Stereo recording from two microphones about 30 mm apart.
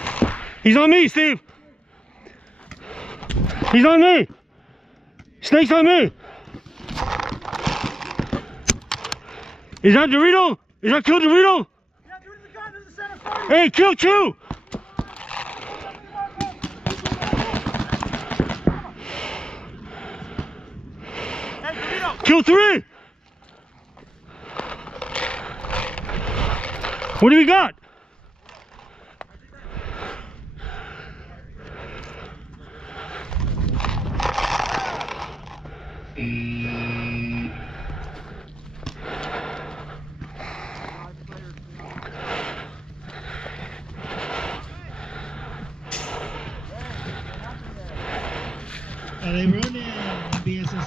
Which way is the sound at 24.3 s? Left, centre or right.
Left.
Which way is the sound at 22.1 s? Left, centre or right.
Left.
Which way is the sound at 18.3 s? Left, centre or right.
Left.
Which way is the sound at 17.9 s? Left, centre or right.
Left.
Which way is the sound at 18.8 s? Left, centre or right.
Left.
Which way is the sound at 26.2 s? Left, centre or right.
Left.